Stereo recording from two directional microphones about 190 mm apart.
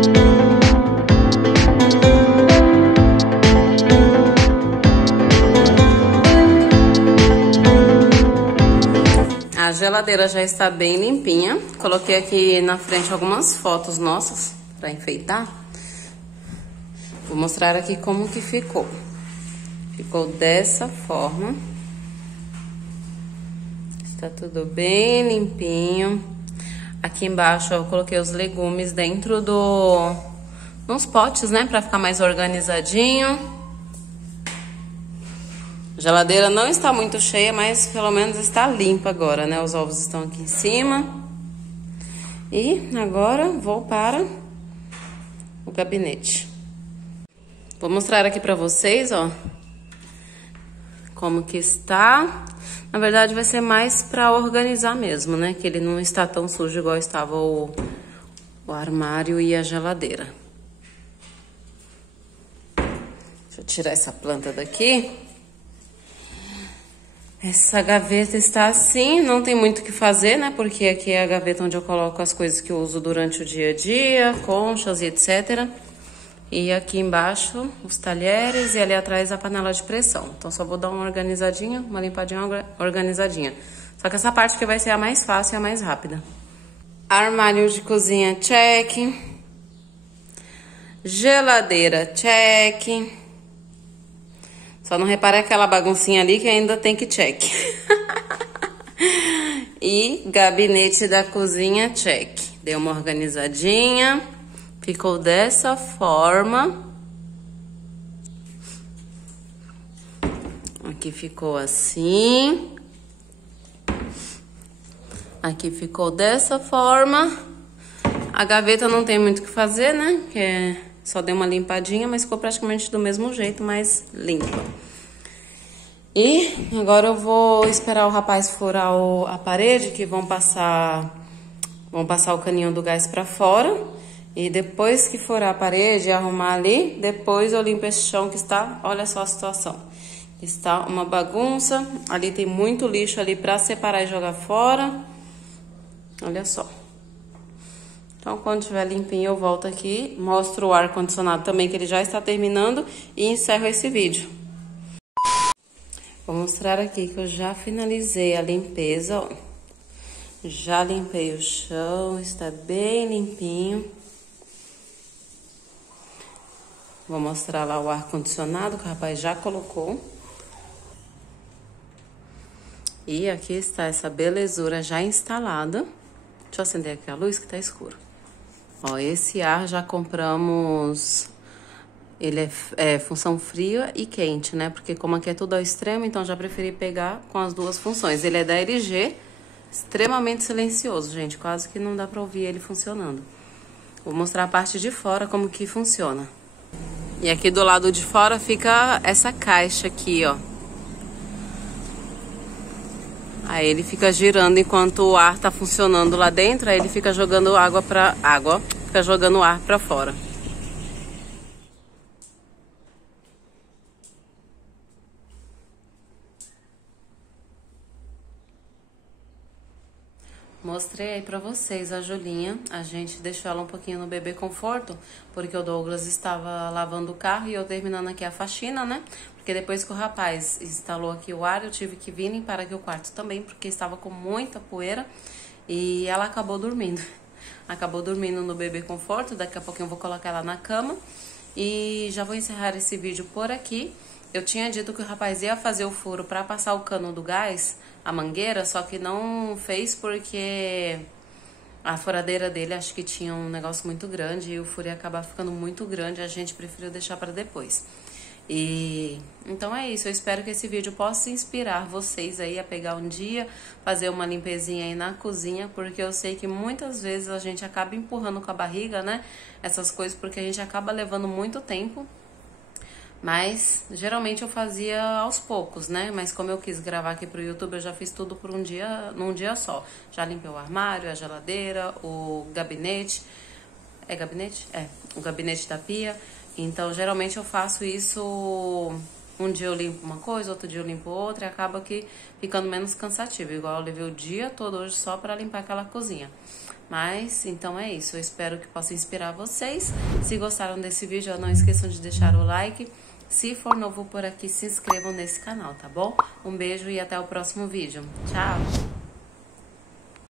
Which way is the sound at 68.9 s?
5° left (ahead or behind).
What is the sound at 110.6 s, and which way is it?
A woman's voice, 5° left (ahead or behind).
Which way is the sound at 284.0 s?
5° left (ahead or behind).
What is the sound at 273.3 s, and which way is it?
A woman's voice, 5° left (ahead or behind).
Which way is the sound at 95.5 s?
Centre (ahead or behind).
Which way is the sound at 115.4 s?
Centre (ahead or behind).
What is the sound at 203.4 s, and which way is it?
Speech, 5° left (ahead or behind).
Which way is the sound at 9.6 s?
15° left (ahead or behind).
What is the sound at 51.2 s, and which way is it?
A woman's voice, 5° left (ahead or behind).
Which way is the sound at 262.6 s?
5° left (ahead or behind).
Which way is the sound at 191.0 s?
5° left (ahead or behind).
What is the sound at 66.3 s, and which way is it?
Snoring, 25° left (ahead or behind).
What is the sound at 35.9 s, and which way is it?
A woman's voice, centre (ahead or behind).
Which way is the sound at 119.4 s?
Centre (ahead or behind).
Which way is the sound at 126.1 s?
30° left (ahead or behind).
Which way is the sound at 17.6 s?
20° left (ahead or behind).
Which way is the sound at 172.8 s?
Centre (ahead or behind).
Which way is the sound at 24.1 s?
10° left (ahead or behind).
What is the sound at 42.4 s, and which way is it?
Speech, 10° left (ahead or behind).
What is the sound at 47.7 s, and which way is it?
A woman's voice, 5° left (ahead or behind).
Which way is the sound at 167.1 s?
5° left (ahead or behind).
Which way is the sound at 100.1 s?
10° left (ahead or behind).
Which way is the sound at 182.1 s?
Centre (ahead or behind).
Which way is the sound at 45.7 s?
5° left (ahead or behind).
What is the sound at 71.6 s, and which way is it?
A woman's voice, 10° left (ahead or behind).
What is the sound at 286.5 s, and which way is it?
A woman's voice, 5° left (ahead or behind).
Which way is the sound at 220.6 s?
5° left (ahead or behind).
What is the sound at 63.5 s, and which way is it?
A woman's voice, 20° left (ahead or behind).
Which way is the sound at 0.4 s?
Centre (ahead or behind).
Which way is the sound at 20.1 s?
10° left (ahead or behind).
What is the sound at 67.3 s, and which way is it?
A woman's voice, 10° left (ahead or behind).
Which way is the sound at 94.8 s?
5° left (ahead or behind).